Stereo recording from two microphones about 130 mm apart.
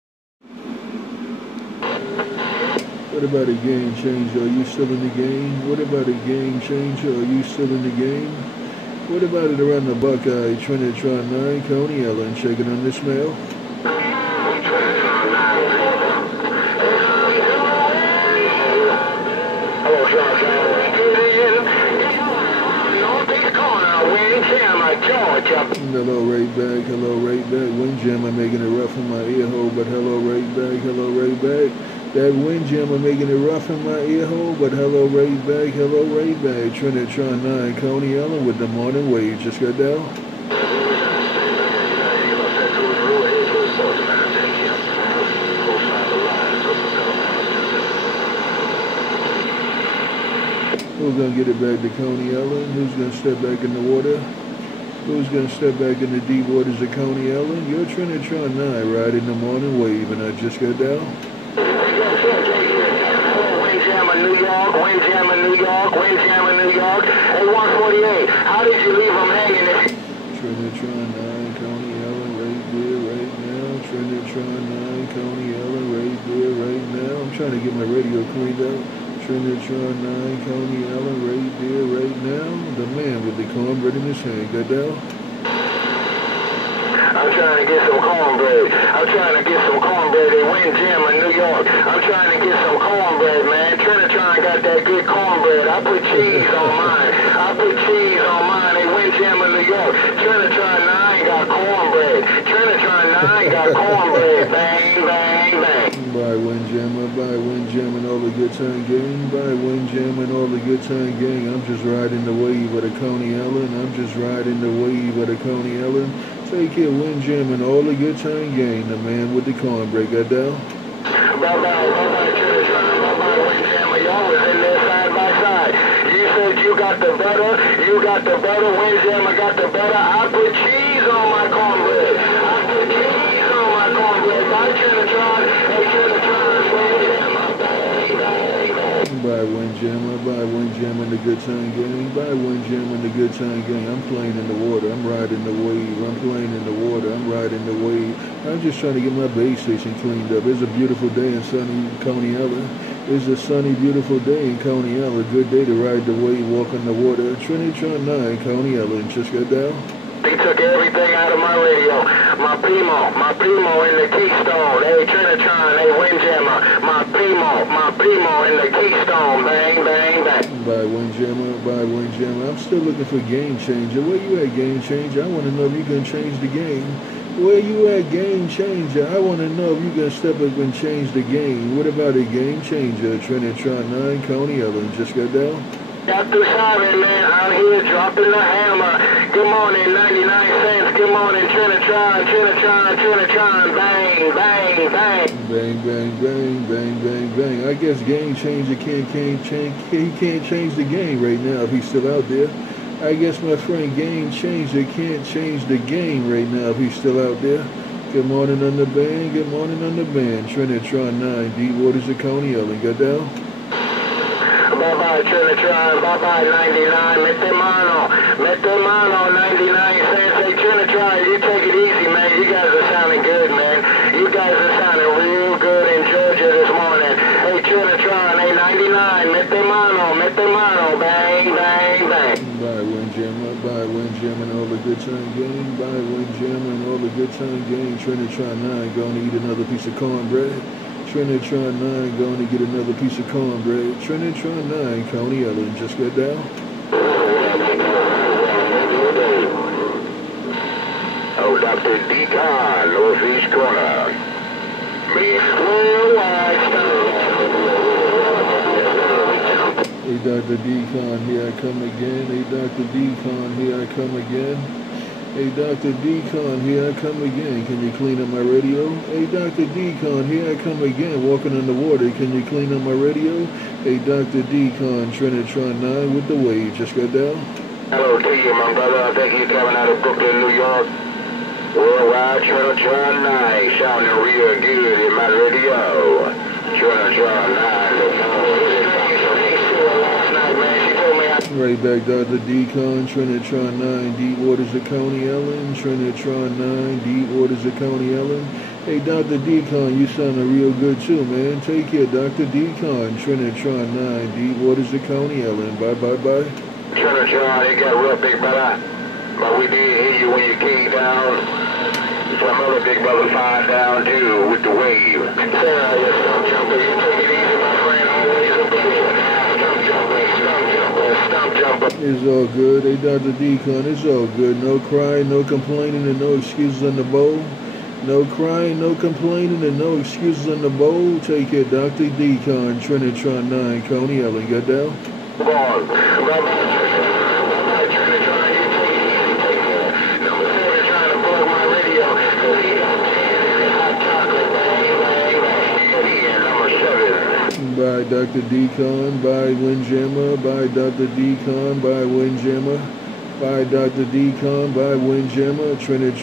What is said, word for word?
What about a game changer? Are you still in the game? What about a game changer? Are you still in the game? What about it around the Buckeye? Trinitron nine, Coney Island, checking on this mail. Hello right back, hello right back. Windjammer making it rough in my ear hole, but hello right back, hello right back. That Windjammer making it rough in my ear hole, but hello right back, hello right back. Trinitron nine, Coney Island with the morning wave. Just got down. Who's gonna get it back to Coney Island? Who's gonna step back in the water? Who's going to step back in the deep waters of Coney Island? You're Trinitron nine, riding the morning wave, and I just got down. Windjammer, New York, Windjammer, New York, Windjammer, New York. Hey, one forty-eight, how did you leave them hanging there? Trinitron nine, Coney Island, right there, right now. Trinitron nine, Coney Island, right there, right now. I'm trying to get my radio cleaned out. Trinitron nine, Coney Island, right there, right now. The man with the cornbread in his hand. Got down? I'm trying to get some cornbread. I'm trying to get some cornbread in Windjammer, New York. I'm trying to get some cornbread, man. Trinitron got that good cornbread. I put cheese on mine. I put cheese on mine in Windjammer, New York. Trinitron nine got cornbread. Trinitron nine got cornbread. Bang, bang, bang. Bye Windjammer, bye Windjammer and all the good time gang, bye Windjammer and all the good time gang. I'm just riding the wave of the Coney Island, I'm just riding the wave of the Coney Island. Take care Windjammer and all the good time gang, the man with the cornbread. Got down? Bye bye, bye bye Trinitron, bye bye Windjammer, y'all was in there side by side. You said you got the butter, you got the butter, Windjammer got the butter. I put cheese on my cornbread, I put cheese on my cornbread. Bye Trinitron. Bye Windjammer, bye Windjammer and the good time gang, bye Windjammer and the good time gang. I'm playing in the water, I'm riding the wave, I'm playing in the water, I'm riding the wave. I'm just trying to get my base station cleaned up. It's a beautiful day in sunny Coney Island. It's a sunny, beautiful day in Coney Island. Good day to ride the wave, walk on the water. Trinitron nine, Coney Island. Just got down. He took everything out of my radio. My primo, my primo in the Keystone. Hey, Trinitron, hey, Windjammer. My primo, my primo in the Keystone. Bang, bang, bang. Bye, Windjammer, bye, Windjammer. I'm still looking for Game Changer. Where you at, Game Changer? I want to know if you can change the game. Where you at, Game Changer? I want to know if you can step up and change the game. What about a Game Changer? Trinitron nine, Coney Island. Just got down. Doctor Siren, man, out here dropping the hammer. Good morning, ninety-nine cents. Good morning, Trinitron, Trinitron, Trinitron. Bang, bang, bang. Bang, bang, bang, bang, bang, bang. I guess Game Changer can't, can't change. He can't change the game right now if he's still out there. I guess my friend Game Changer can't change the game right now if he's still out there. Good morning on the band. Good morning on the band. Trinitron nine, Deepwater Coney Island. Got down. Bye-bye, Trinitron. Bye-bye, ninety-nine. Mete mano. Mete mano, ninety-nine cents. Hey, Trinitron, you take it easy, man. You guys are sounding good, man. You guys are sounding real good in Georgia this morning. Hey, Trinitron, hey, ninety-nine. Mete mano. Mete mano. Bang, bang, bang. Bye, Windjammer. Bye, Windjammer and all the good time game. Bye, Windjammer and all the good time game. Trinitron nine going to eat another piece of cornbread. Trinitron nine going to get another piece of cornbread. Trinitron nine, Coney Island, just got down. Oh, Doctor Deacon, northeast corner. Hey, Doctor Deacon, here I come again. Hey, Doctor Deacon, here I come again. Hey, Doctor Deacon, here I come again. Can you clean up my radio? Hey, Doctor Deacon, here I come again. Walking on the water. Can you clean up my radio? Hey, Doctor Deacon, Trinitron nine with the wave. Just got down. Hello to you, my brother. I think you're coming out of Brooklyn, New York. Worldwide, Trinitron nine. Sounding real good in my radio. Trinitron nine. Right back, Doctor Deacon, Trinitron nine, Deepwater Coney Island, Trinitron nine, Deepwater Coney Island. Hey, Doctor Deacon, you sounding real good too, man. Take care, Doctor Deacon, Trinitron nine, Deepwater Coney Island. Bye, bye, bye. Trinitron, it got real big, brother. But we did hear you when you came down. Some other big brother flying down too with the wave. Sarah, you're some jumper. You take it easy, my friend. Always a pleasure. Stump jumper, stump jumper, stump jumper. It's all good. Hey, Doctor Deacon, it's all good. No crying, no complaining, and no excuses on the bowl. No crying, no complaining, and no excuses on the bowl. Take care, Doctor Deacon, Trinitron nine, Coney Island. Got down? Come on. By Doctor Deacon, by Windjammer, by Doctor Deacon, by Windjammer, by Doctor Deacon, by Windjammer, Trinity.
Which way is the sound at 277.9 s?
35° left (ahead or behind).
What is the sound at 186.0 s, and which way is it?
Speech, 40° left (ahead or behind).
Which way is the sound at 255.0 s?
35° left (ahead or behind).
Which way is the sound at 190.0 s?
35° left (ahead or behind).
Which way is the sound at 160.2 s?
40° left (ahead or behind).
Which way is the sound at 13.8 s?
35° left (ahead or behind).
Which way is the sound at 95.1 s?
40° left (ahead or behind).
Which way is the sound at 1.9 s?
35° left (ahead or behind).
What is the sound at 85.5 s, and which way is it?
Speech, 35° left (ahead or behind).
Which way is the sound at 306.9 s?
40° left (ahead or behind).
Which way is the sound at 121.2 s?
40° left (ahead or behind).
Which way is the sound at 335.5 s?
35° left (ahead or behind).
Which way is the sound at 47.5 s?
35° left (ahead or behind).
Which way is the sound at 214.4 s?
35° left (ahead or behind).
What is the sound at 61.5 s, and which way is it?
Radio, 35° left (ahead or behind).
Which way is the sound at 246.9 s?
35° left (ahead or behind).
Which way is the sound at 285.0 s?
35° left (ahead or behind).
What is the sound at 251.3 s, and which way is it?
Speech, 35° left (ahead or behind).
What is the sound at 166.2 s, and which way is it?
Radio, 40° left (ahead or behind).